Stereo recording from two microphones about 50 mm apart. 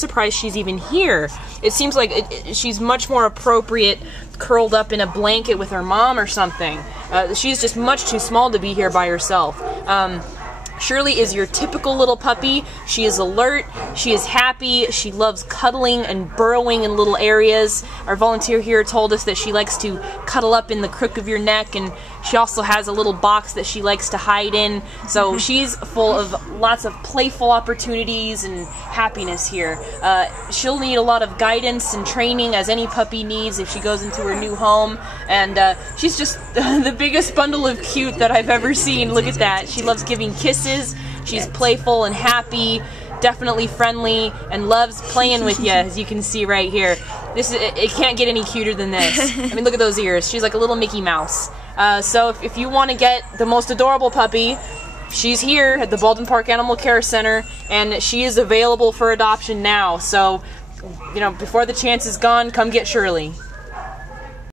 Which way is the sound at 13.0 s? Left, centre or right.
Right.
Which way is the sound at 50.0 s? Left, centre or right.
Centre.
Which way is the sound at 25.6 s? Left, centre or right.
Right.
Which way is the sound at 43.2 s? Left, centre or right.
Centre.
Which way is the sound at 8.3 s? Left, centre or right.
Centre.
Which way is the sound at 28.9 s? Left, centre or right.
Right.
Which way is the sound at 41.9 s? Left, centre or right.
Centre.